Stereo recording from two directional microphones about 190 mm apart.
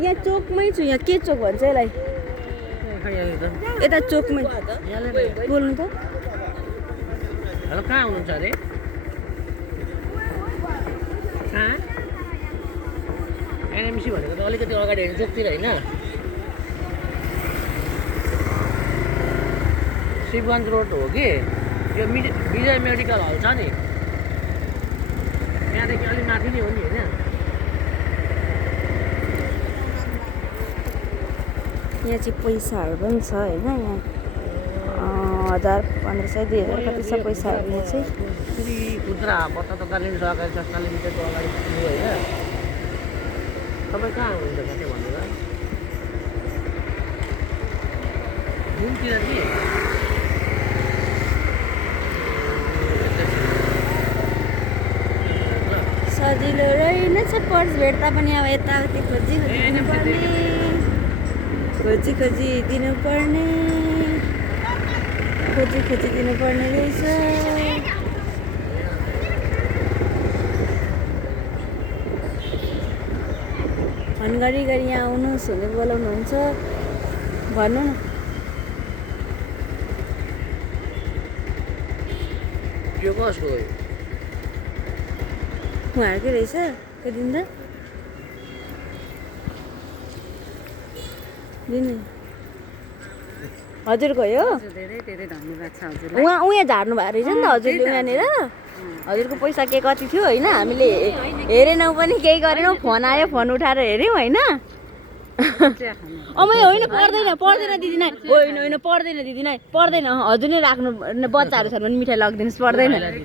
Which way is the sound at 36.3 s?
20° right (ahead or behind).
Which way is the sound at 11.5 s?
45° right (ahead or behind).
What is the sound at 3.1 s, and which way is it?
Speech, 90° right.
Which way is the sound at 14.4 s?
90° right.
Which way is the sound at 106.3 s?
30° right (ahead or behind).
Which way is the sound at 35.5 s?
5° right (ahead or behind).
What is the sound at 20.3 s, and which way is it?
Speech, 55° right (ahead or behind).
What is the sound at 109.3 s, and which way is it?
Speech, 35° right (ahead or behind).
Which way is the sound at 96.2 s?
10° right (ahead or behind).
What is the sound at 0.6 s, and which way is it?
Speech, 90° right.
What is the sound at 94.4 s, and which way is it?
Speech, 20° right (ahead or behind).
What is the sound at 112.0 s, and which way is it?
Speech, 20° right (ahead or behind).